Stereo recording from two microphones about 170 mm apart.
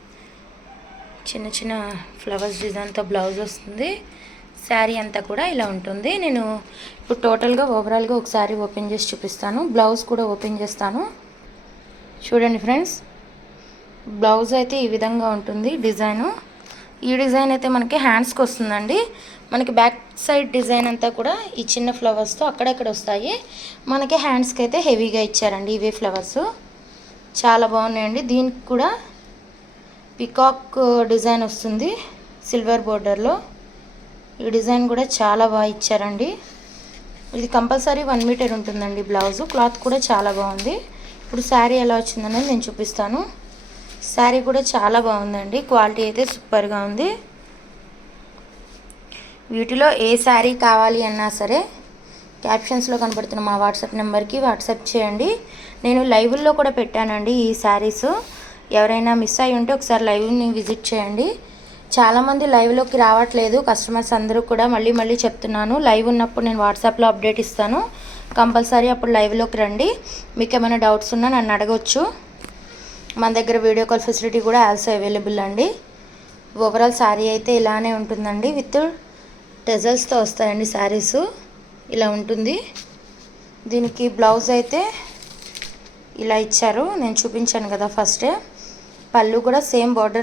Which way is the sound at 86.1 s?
10° right (ahead or behind).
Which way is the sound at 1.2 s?
5° left (ahead or behind).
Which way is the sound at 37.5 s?
10° right (ahead or behind).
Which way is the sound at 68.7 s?
5° left (ahead or behind).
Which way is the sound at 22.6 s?
Centre (ahead or behind).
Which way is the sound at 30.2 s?
5° right (ahead or behind).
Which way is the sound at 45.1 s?
Centre (ahead or behind).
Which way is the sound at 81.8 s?
5° right (ahead or behind).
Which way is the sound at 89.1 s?
15° right (ahead or behind).